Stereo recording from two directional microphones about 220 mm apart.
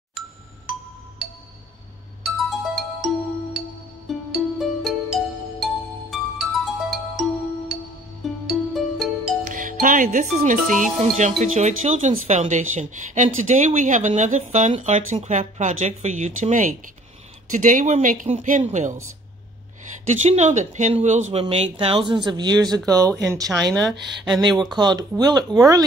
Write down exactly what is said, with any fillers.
Hi, this is Miss E from Jump for Joy Children's Foundation, and today we have another fun arts and craft project for you to make. Today we're making pinwheels. Did you know that pinwheels were made thousands of years ago in China, and they were called whirly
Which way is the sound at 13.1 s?
35° right (ahead or behind).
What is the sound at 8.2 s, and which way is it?
Music, centre (ahead or behind).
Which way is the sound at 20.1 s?
30° right (ahead or behind).